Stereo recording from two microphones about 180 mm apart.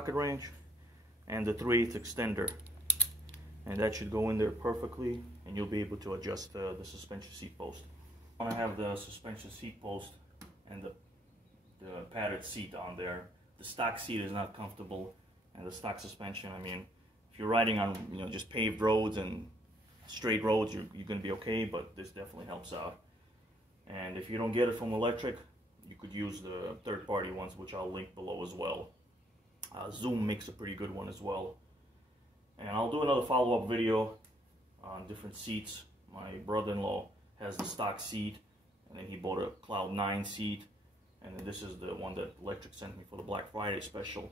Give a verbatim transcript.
range and the three eighths extender, and that should go in there perfectly, and you'll be able to adjust uh, the suspension seat post. I want to have the suspension seat post and the, the padded seat on there. The stock seat is not comfortable, and the stock suspension, I mean, if you're riding on, you know, just paved roads and straight roads, you're, you're going to be okay, but this definitely helps out. And if you don't get it from Electric, you could use the third-party ones, which I'll link below as well. Uh, Zoom makes a pretty good one as well. And I'll do another follow-up video on different seats. My brother-in-law has the stock seat, and then he bought a Cloud nine seat, and then this is the one that Electric sent me for the Black Friday special.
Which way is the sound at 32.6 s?
25° right (ahead or behind).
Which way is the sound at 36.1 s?
25° right (ahead or behind).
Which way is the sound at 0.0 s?
15° right (ahead or behind).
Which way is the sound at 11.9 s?
30° right (ahead or behind).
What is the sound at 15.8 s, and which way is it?
Speech, 30° right (ahead or behind).